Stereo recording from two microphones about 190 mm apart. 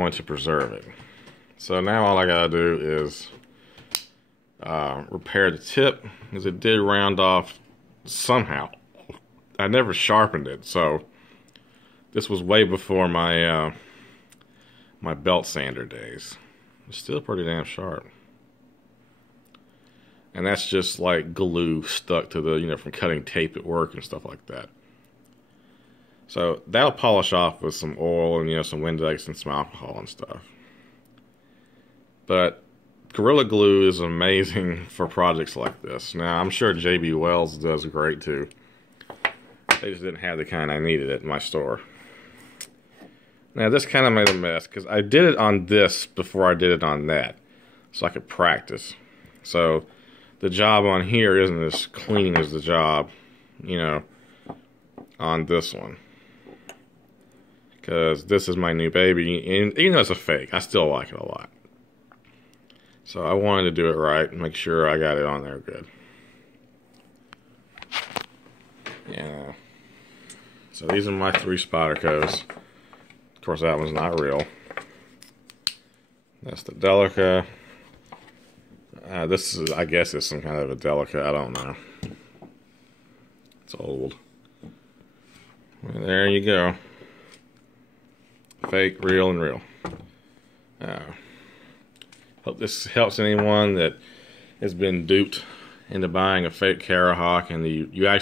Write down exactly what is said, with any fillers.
going to preserve it. So now all I gotta do is uh, repair the tip, because it did round off somehow. I never sharpened it, so this was way before my uh, my belt sander days. It's still pretty damn sharp. And that's just like glue stuck to the, you know, from cutting tape at work and stuff like that. So that'll polish off with some oil and, you know, some Windex and some alcohol and stuff. But Gorilla Glue is amazing for projects like this. Now, I'm sure J B Wells does great too. They just didn't have the kind I needed at my store. Now, this kind of made a mess because I did it on this before I did it on that, so I could practice. So the job on here isn't as clean as the job, you know, on this one. Because this is my new baby, and even though it's a fake, I still like it a lot. So I wanted to do it right and make sure I got it on there good. Yeah. So these are my three Spydercos. Of course, that one's not real. That's the Delica. Uh, this is, I guess, is some kind of a Delica. I don't know. It's old. Well, there you go. Fake, real, and real. Uh, hope this helps anyone that has been duped into buying a fake Carahawk, and you, you actually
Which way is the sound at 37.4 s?
20° left (ahead or behind).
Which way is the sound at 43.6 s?
5° left (ahead or behind).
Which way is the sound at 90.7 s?
5° right (ahead or behind).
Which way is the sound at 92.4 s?
5° left (ahead or behind).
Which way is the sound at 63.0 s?
Centre (ahead or behind).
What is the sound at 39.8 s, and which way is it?
Speech, 10° left (ahead or behind).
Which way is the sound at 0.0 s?
10° left (ahead or behind).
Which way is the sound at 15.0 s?
5° left (ahead or behind).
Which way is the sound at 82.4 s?
5° right (ahead or behind).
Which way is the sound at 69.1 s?
25° right (ahead or behind).